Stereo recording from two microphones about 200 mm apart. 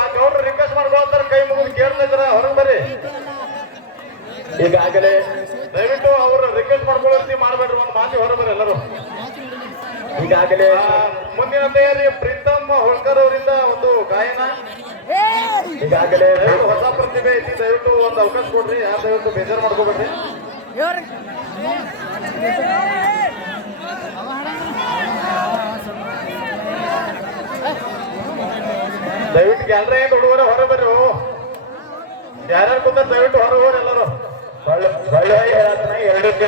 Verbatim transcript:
ಗೌಡ್ರು ರಿಕ್ವೆಸ್ಟ್ ಮಾಡ್ಕೊಳ್ತಾರೆ, ಕೈ ಮುಗಿದು ಕೇಳ್ತಿದ್ರ ಹೊರಗೆ ಬರ್ರಿ. ಈಗಾಗಲೇ ದಯವಿಟ್ಟು ಅವ್ರು ರಿಕ್ವೆಸ್ಟ್ ಮಾಡ್ಕೊಳ್ಳಿ ಮಾಡ್ಬೇಡ್ರಿ, ಒಂದು ಮಾತಿ ಹೊರ ಬರ್ರಿ ಎಲ್ಲರೂ. ಈಗಾಗಲೇ ಮುಂದಿನ ತಯಾರಿ ಪ್ರೀತಮ್ ಹೋಳ್ಕರ್ ಅವರಿಂದ ಒಂದು ಗಾಯನ. ಈಗಾಗಲೇ ಹೊಸ ಪ್ರತಿಭೆ ಐತಿ, ದಯವಿಟ್ಟು ಒಂದು ಅವಕಾಶ ಕೊಡ್ರಿ, ಯಾರು ದಯವಿಟ್ಟು ಬೇಜಾರು ಮಾಡ್ಕೋಬೇಡ್ರಿ. ದಯವಿಟ್ಟು ಗ್ಯಾಲರಿ ಏನು ಹುಡುಗರ ಹೊರ ಬರ್ರಿ, ಯಾರ್ಯಾರು ಕೂತಾರೆ ದಯವಿಟ್ಟು ಹೊರ ಹೋಗ್ರಿ ಎಲ್ಲರೂ. ಒಳ್ಳೆ ಒಳ್ಳೆ ಎರಡು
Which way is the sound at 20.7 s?
10° left (ahead or behind).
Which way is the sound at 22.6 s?
55° left (ahead or behind).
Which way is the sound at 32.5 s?
60° right (ahead or behind).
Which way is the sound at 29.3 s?
60° right (ahead or behind).